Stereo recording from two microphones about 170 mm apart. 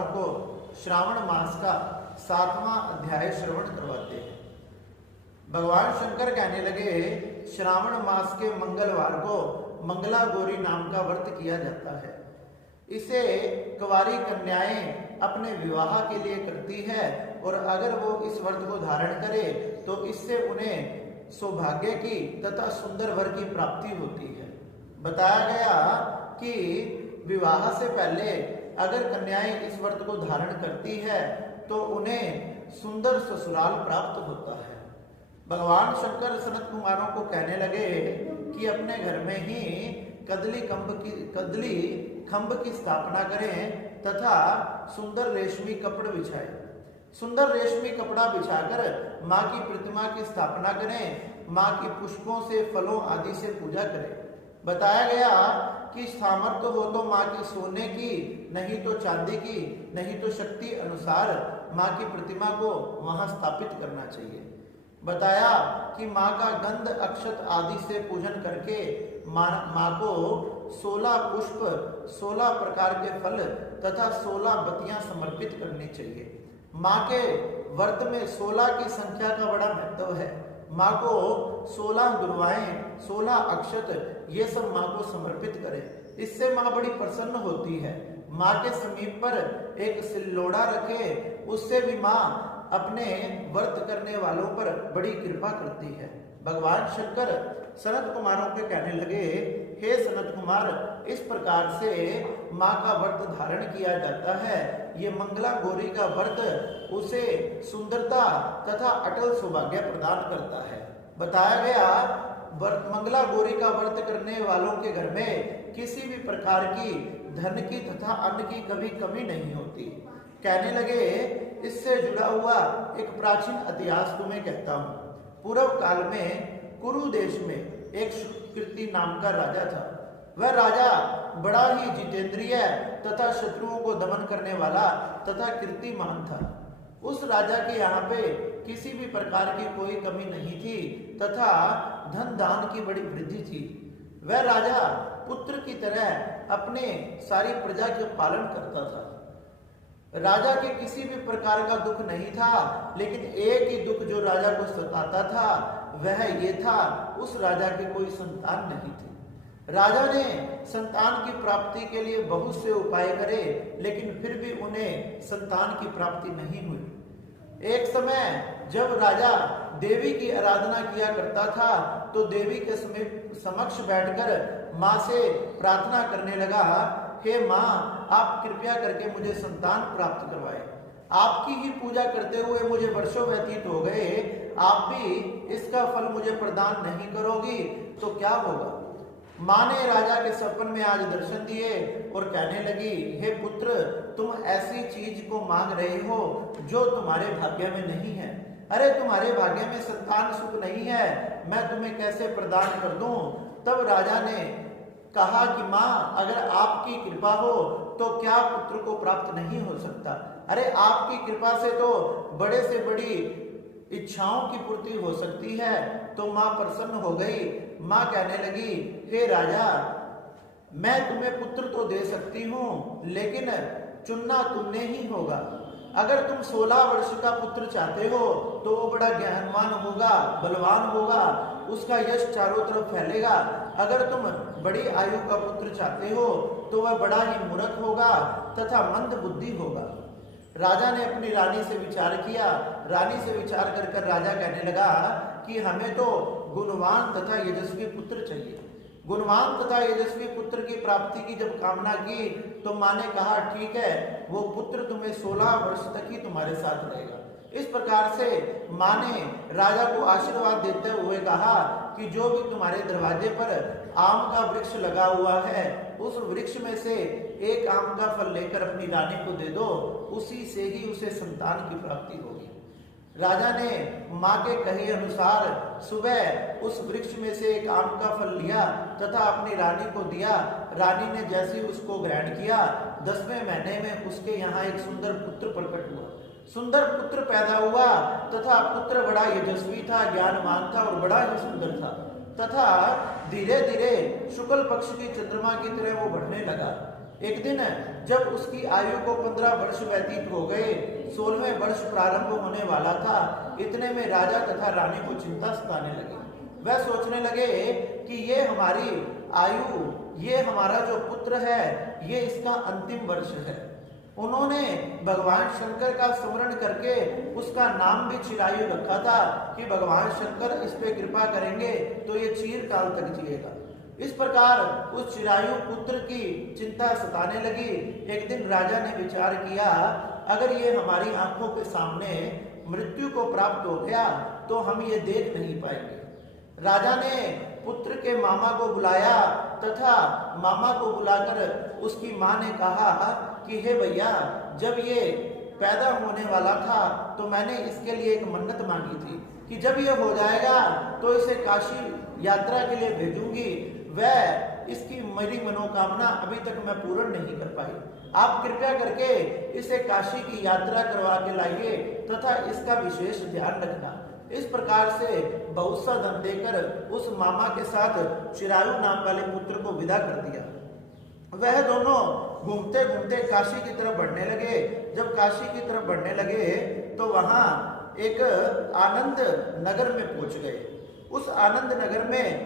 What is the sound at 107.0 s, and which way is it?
A man's voice, 60° left (ahead or behind).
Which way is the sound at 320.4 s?
55° left (ahead or behind).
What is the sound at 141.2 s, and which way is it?
A man's voice, 55° left (ahead or behind).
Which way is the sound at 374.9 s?
60° left (ahead or behind).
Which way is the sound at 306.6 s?
55° left (ahead or behind).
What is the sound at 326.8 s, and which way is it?
A man's voice, 60° left (ahead or behind).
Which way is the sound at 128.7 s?
55° left (ahead or behind).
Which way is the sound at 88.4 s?
55° left (ahead or behind).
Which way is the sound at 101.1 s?
55° left (ahead or behind).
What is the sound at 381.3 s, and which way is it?
A man's voice, 60° left (ahead or behind).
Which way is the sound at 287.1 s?
55° left (ahead or behind).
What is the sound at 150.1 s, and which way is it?
A man's voice, 55° left (ahead or behind).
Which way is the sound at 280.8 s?
60° left (ahead or behind).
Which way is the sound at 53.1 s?
60° left (ahead or behind).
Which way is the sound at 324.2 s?
55° left (ahead or behind).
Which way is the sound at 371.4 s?
60° left (ahead or behind).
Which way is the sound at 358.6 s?
60° left (ahead or behind).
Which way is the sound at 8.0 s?
60° left (ahead or behind).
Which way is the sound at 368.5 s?
40° left (ahead or behind).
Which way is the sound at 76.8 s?
55° left (ahead or behind).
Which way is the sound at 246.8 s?
55° left (ahead or behind).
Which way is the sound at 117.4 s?
55° left (ahead or behind).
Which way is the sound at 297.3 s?
55° left (ahead or behind).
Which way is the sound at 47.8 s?
55° left (ahead or behind).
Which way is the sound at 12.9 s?
60° left (ahead or behind).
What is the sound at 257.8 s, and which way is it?
A man's voice, 55° left (ahead or behind).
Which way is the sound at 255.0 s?
55° left (ahead or behind).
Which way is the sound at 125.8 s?
55° left (ahead or behind).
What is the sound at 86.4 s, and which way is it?
A man's voice, 60° left (ahead or behind).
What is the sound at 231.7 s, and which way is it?
A man's voice, 55° left (ahead or behind).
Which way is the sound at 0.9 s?
55° left (ahead or behind).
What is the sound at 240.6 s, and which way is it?
A man's voice, 60° left (ahead or behind).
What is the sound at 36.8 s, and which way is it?
Speech, 55° left (ahead or behind).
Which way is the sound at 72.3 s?
55° left (ahead or behind).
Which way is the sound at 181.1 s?
55° left (ahead or behind).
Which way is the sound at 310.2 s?
55° left (ahead or behind).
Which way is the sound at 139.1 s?
55° left (ahead or behind).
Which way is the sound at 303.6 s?
60° left (ahead or behind).